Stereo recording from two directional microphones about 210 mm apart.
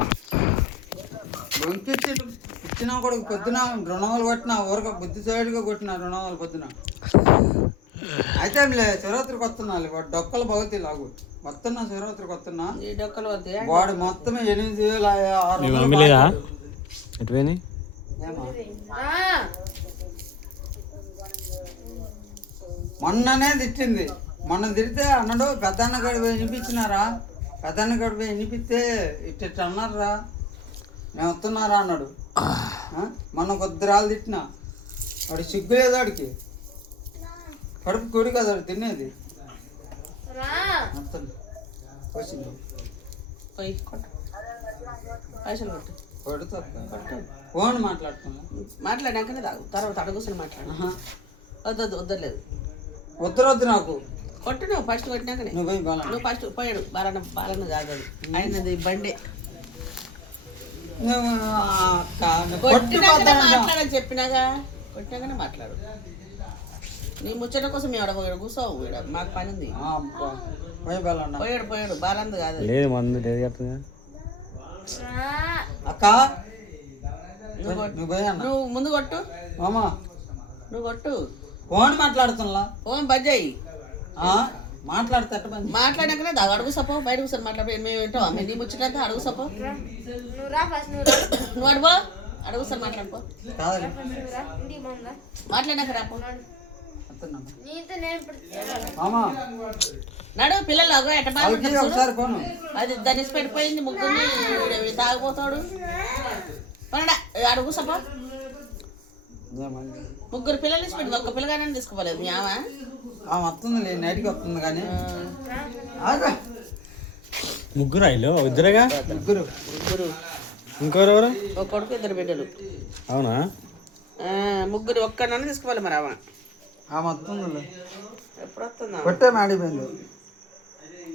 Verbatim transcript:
పంపించి ఇచ్చినా కూడా పొద్దున రెండు వందలు కొట్టిన ఊరక బుద్ధి సైడ్గా కొట్టిన రెండు వందలు పొద్దున అయితే శివరాత్రికి వస్తున్నా వాడు డొక్కలు బాగుతాయి లాగు వస్తున్నా శివరాత్రికి వస్తున్నా వాడు మొత్తం ఎనిమిది వేల ఆరు వందలు మొన్ననే తిట్టింది. మొన్న తిడితే అన్నాడు పెద్దన్న గడిపి వినిపించినారా, పెద్దన్న గడిపి వినిపిస్తే ఇట్ట అన్నారా, నేను వస్తున్నారా అన్నాడు. మొన్న కొద్దిరాలు తిట్టిన వాడు సిగ్గు లేదు, వాడికి కడుపు కొడి కదా వాడు తినేది. ఫోన్ మాట్లాడుతున్నా మాట్లాడాకనే తాగు, తర్వాత అడగొచ్చిన మాట్లాడు. వద్దొద్దు వద్దలేదు, వద్దరు వద్దు నాకు కొట్టు. నువ్వు ఫస్ట్ కొట్టినాకనే నువ్వు నువ్వు ఫస్ట్ పోయాడు బాలన్న బాలన్న తాగాడు ఆయనది బండే మాట్లాడని చెప్పినాగా, కొట్టినాకనే మాట్లాడు. నీ ముచ్చట కోసం మేము అడగ కూర్చోవు, మాకు పని ఉంది. పోయాడు పోయాడు బాలంది కాదు అక్క. నువ్వు ముందు కొట్టు మామా, నువ్వు కొట్టు. ఫోన్ మాట్లాడుతున్నా, ఫోన్ బజ్జాయి మాట్లాడతా మాట్లాడాకనే దా అడుగు సపో, బయట కూర్చొని మాట్లాడు. మేము ఏంటో మేము నీ ముచ్చట అడుగు సపో, నువ్వు అడుగు అడుగు సార్ మాట్లాడుకో. మాట్లాడాక రాపో నడు. పిల్లలు అగో ఎట్ట బాగుంటారు, అది ధనిసి పెట్టిపోయింది ముగ్గురిని తాగిపోతాడు. అడుగు సపో, ముగ్గురు పిల్లలు ఇచ్చి పెట్టి ఒక్క పిల్లగానే తీసుకోలేదు మీ ఆమె. వస్తుంది నైట్కి వస్తుంది కానీ ముగ్గురు అయ్యో ఇద్దరుగా ముగ్గురు ముగ్గురు ఇంకోరెవరు ఒక కొడుకు ఇద్దరు బిడ్డలు. అవునా ముగ్గురు ఒక్కడన్నా తీసుకోవాలి మరి ఆమె. ఆమె వస్తుంది ఎప్పుడు వస్తుందా కొట్టే మాడిపోయింది.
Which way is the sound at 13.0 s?
20° left (ahead or behind).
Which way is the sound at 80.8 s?
20° left (ahead or behind).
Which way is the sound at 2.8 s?
5° right (ahead or behind).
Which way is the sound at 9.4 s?
15° left (ahead or behind).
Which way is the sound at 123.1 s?
45° left (ahead or behind).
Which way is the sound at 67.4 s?
20° left (ahead or behind).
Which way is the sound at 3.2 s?
15° left (ahead or behind).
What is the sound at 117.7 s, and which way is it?
Speech, 60° left (ahead or behind).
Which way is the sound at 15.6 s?
35° left (ahead or behind).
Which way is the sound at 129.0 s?
10° left (ahead or behind).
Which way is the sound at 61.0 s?
20° left (ahead or behind).